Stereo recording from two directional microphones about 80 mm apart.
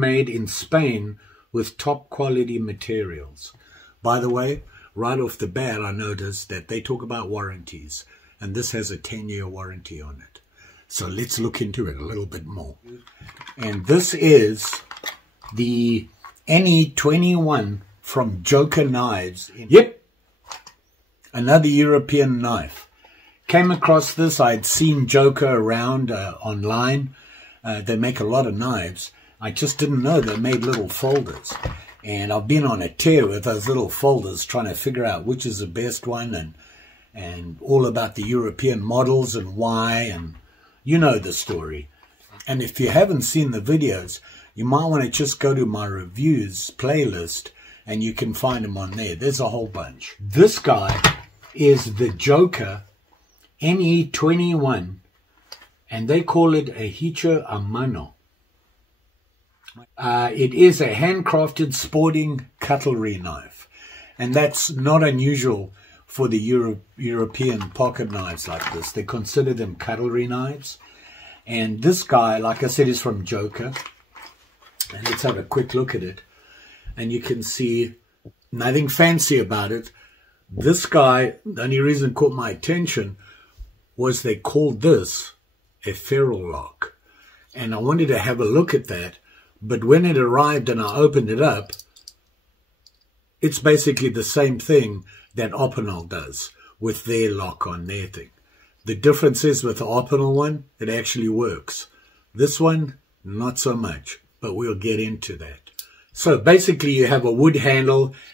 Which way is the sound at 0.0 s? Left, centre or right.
Centre.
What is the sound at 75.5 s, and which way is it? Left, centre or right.
Speech, right.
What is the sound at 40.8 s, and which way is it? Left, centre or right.
Speech, right.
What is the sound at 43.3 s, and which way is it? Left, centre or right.
Speech, right.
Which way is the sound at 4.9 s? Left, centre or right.
Right.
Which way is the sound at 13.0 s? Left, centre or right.
Right.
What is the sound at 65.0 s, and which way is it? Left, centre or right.
Speech, right.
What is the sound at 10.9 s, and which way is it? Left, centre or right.
Speech, right.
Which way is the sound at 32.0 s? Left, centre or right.
Right.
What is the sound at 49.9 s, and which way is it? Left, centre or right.
Speech, centre.